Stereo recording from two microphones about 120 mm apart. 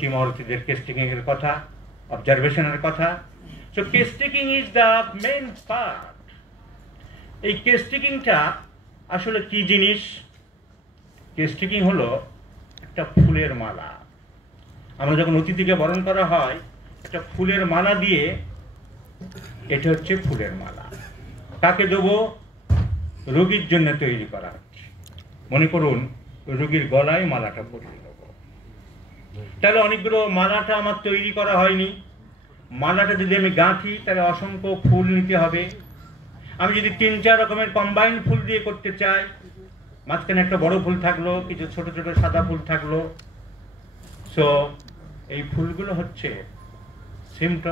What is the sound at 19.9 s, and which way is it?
Speech, 45° left (ahead or behind).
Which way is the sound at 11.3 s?
50° left (ahead or behind).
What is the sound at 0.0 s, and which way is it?
Speech, 45° left (ahead or behind).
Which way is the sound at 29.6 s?
45° left (ahead or behind).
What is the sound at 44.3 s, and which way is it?
A man's voice, 45° left (ahead or behind).